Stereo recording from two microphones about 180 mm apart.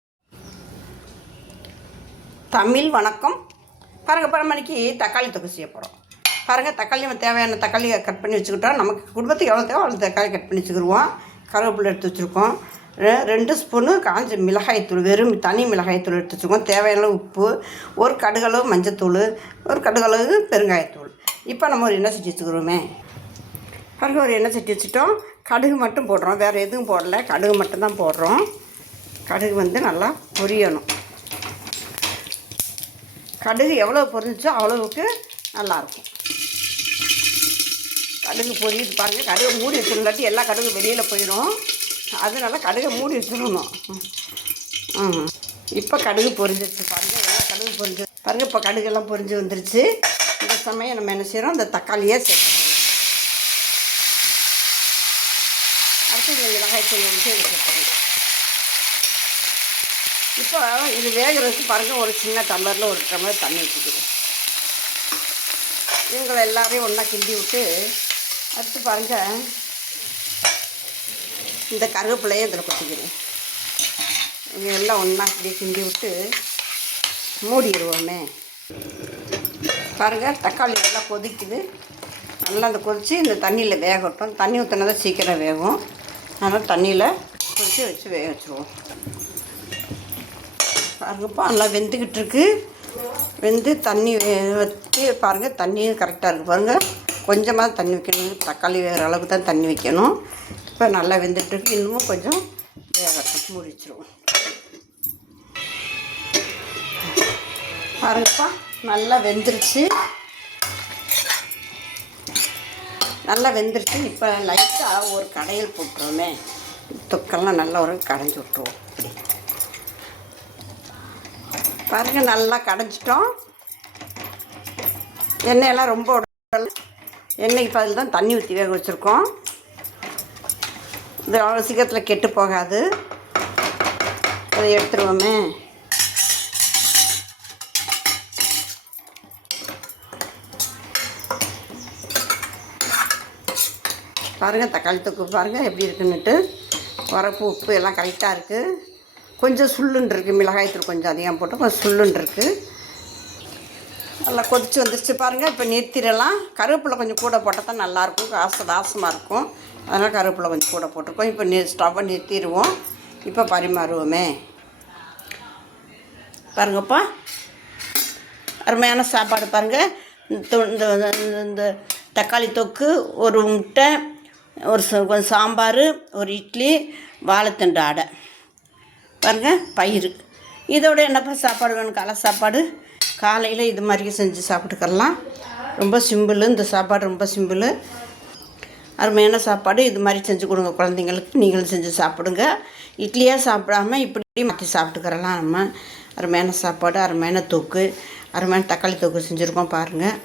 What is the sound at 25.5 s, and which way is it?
A woman's voice, 20° right (ahead or behind).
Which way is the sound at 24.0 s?
20° right (ahead or behind).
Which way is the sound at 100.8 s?
15° right (ahead or behind).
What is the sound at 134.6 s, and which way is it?
Speech, 10° right (ahead or behind).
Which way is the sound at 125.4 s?
10° right (ahead or behind).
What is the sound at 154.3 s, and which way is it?
Speech, 15° right (ahead or behind).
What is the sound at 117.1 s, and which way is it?
Speech, 10° right (ahead or behind).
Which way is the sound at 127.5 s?
5° right (ahead or behind).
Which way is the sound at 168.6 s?
5° left (ahead or behind).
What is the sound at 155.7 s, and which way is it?
Speech, 10° right (ahead or behind).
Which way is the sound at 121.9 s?
15° right (ahead or behind).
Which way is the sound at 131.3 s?
5° right (ahead or behind).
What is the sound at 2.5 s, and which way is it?
A woman's voice, 10° right (ahead or behind).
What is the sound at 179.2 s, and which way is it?
A woman's voice, 5° left (ahead or behind).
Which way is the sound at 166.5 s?
10° left (ahead or behind).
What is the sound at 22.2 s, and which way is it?
Speech, 10° right (ahead or behind).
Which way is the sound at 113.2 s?
15° right (ahead or behind).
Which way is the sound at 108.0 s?
15° right (ahead or behind).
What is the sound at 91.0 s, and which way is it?
Speech, 10° right (ahead or behind).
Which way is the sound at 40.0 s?
10° right (ahead or behind).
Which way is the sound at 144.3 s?
20° right (ahead or behind).